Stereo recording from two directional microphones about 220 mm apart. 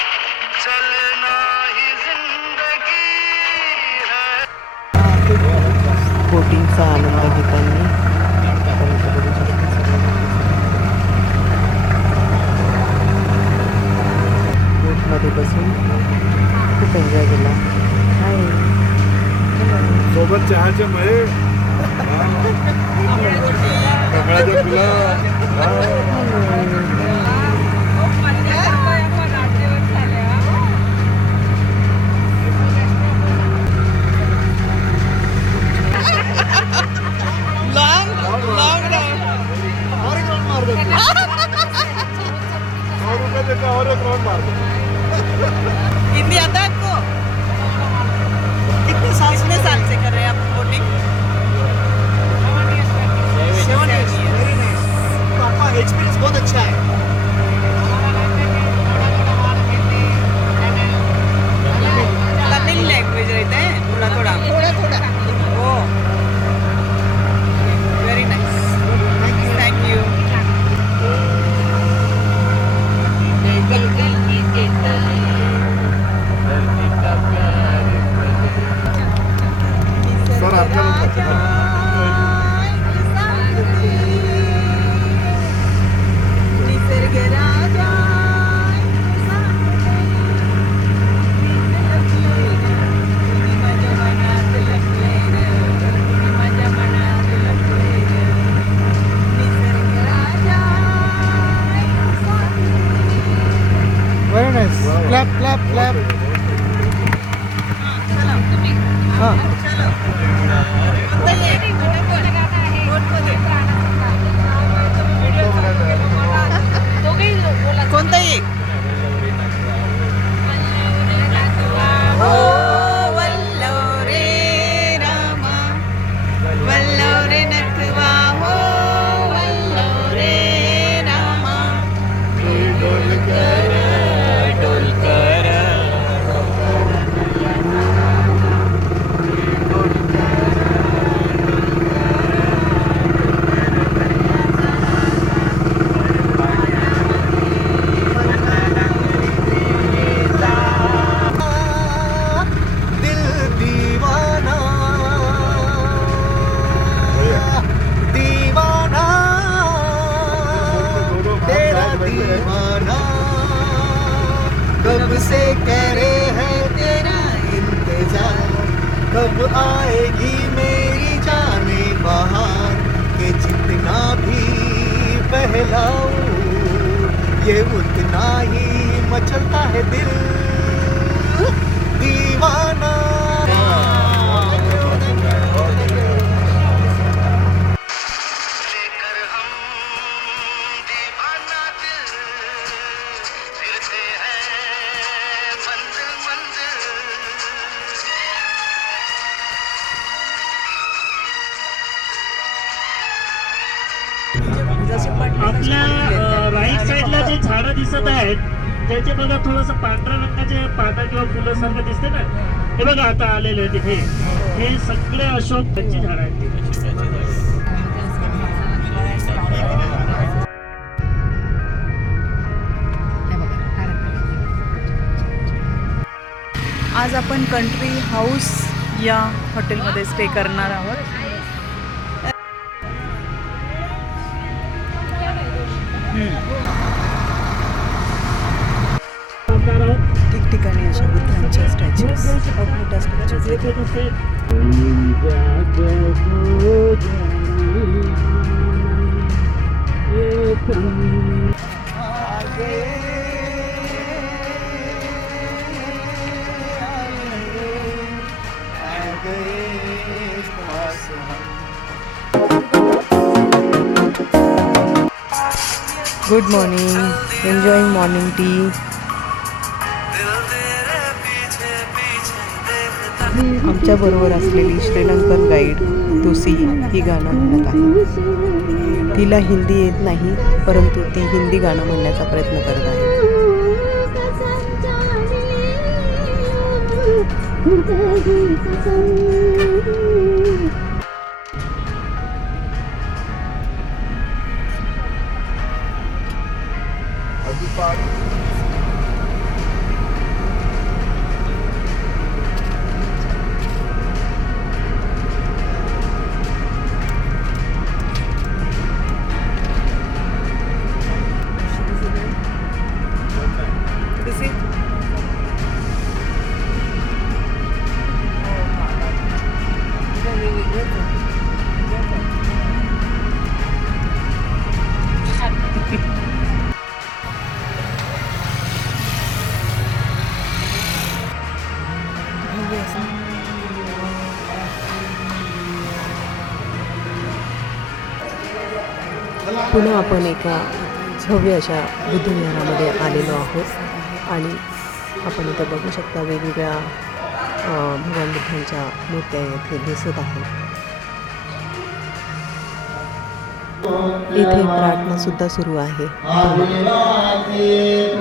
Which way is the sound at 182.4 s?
Centre (ahead or behind).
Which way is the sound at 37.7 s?
35° right (ahead or behind).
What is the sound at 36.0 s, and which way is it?
Music, 40° right (ahead or behind).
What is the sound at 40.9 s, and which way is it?
Music, 20° right (ahead or behind).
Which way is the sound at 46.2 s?
5° right (ahead or behind).